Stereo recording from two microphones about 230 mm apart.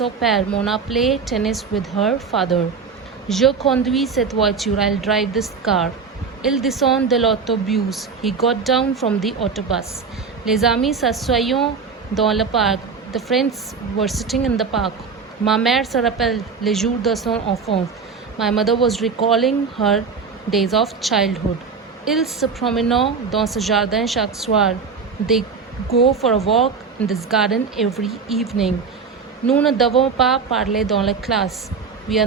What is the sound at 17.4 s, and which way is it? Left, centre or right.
Speech, left.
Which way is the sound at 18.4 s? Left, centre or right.
Centre.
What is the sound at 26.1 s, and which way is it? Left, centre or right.
Speech, centre.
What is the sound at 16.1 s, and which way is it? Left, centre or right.
Speech, centre.